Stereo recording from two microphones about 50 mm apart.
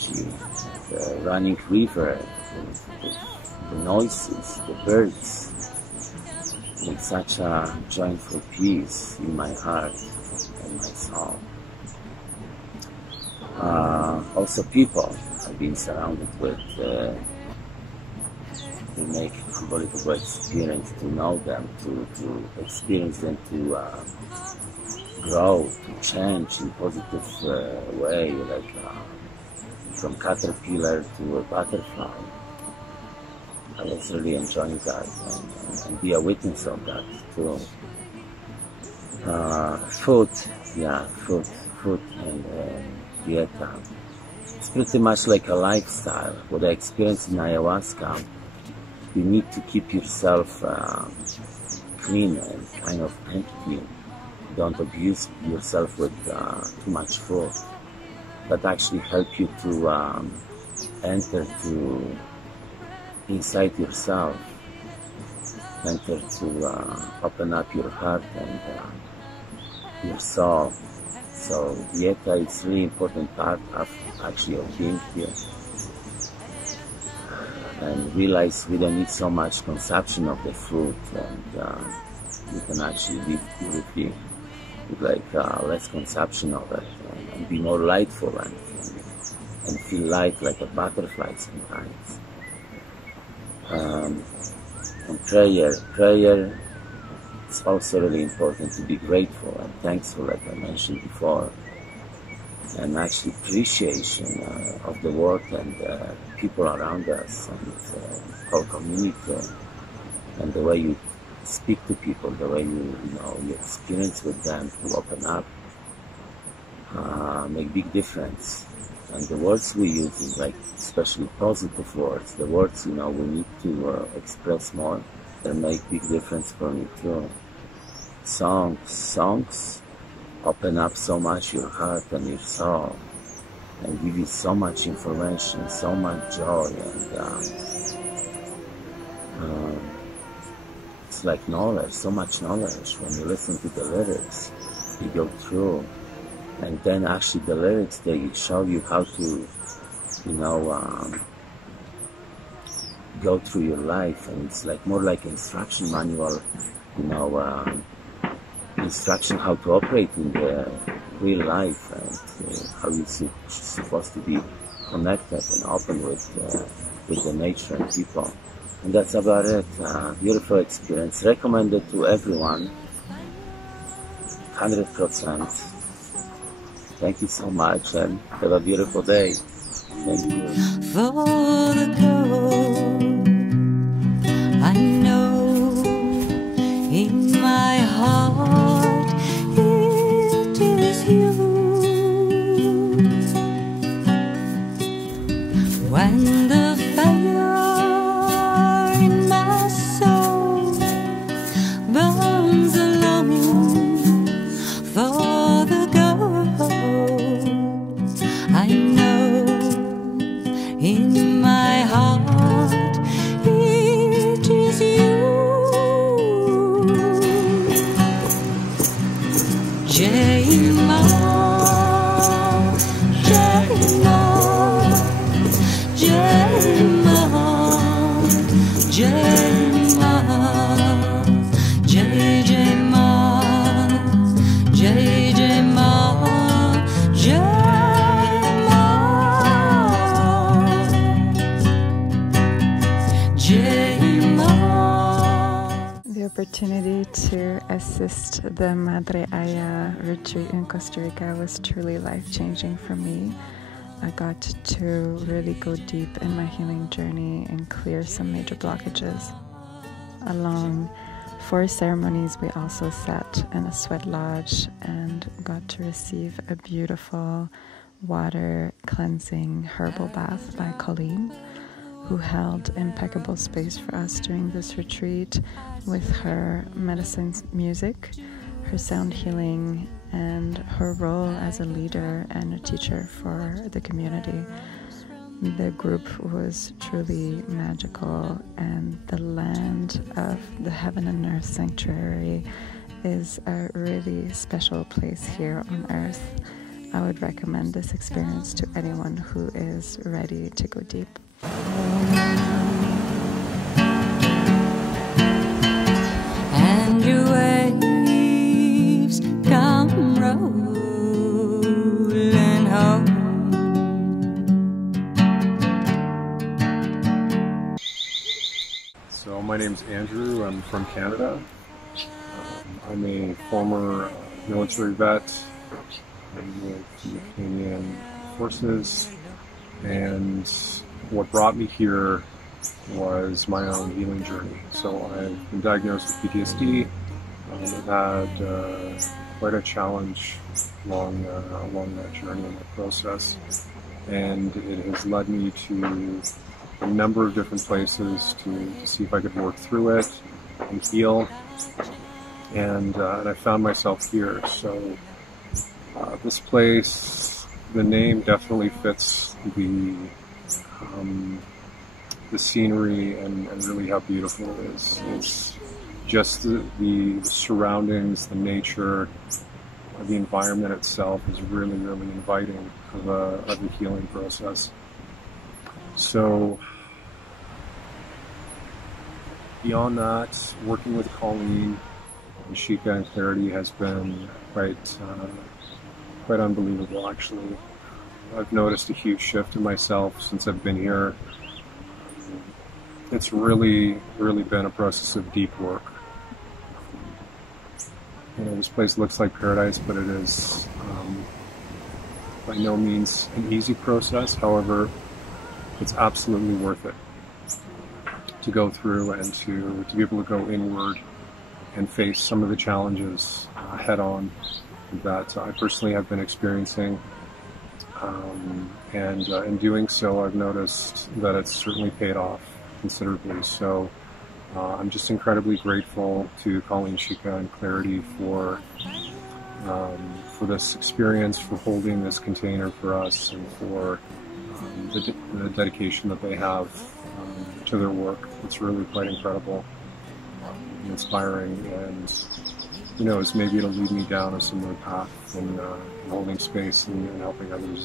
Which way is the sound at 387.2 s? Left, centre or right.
Right.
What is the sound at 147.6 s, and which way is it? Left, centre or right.
Speech, right.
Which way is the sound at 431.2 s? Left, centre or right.
Right.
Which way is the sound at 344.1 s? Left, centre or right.
Right.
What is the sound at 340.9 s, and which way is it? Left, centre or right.
Speech, centre.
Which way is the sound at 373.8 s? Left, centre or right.
Right.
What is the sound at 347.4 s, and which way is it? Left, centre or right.
Speech, right.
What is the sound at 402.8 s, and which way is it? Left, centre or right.
Speech, right.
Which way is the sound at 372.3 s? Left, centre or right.
Right.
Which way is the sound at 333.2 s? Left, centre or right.
Right.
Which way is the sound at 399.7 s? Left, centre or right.
Right.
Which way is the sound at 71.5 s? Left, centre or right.
Right.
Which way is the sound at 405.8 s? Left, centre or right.
Right.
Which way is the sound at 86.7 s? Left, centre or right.
Right.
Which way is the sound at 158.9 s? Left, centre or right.
Right.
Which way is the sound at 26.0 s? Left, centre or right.
Right.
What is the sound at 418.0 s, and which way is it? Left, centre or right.
Speech, right.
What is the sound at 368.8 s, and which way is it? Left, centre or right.
Speech, right.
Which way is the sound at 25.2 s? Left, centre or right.
Right.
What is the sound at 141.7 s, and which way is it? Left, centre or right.
Speech, right.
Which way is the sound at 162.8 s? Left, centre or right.
Right.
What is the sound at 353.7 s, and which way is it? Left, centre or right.
Speech, right.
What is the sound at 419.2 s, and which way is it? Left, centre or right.
Speech, right.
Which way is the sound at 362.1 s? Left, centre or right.
Right.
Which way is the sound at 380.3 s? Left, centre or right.
Right.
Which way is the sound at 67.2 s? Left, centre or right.
Centre.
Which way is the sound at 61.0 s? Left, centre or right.
Right.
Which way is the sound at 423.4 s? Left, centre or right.
Right.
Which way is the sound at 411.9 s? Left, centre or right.
Right.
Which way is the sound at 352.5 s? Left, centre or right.
Right.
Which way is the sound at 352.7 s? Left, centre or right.
Right.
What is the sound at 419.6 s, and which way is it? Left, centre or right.
Speech, right.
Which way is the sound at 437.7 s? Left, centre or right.
Right.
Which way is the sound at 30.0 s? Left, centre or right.
Right.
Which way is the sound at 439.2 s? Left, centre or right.
Right.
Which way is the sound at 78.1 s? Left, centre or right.
Right.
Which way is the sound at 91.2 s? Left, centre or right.
Right.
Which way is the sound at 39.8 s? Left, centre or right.
Right.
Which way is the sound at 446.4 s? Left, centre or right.
Right.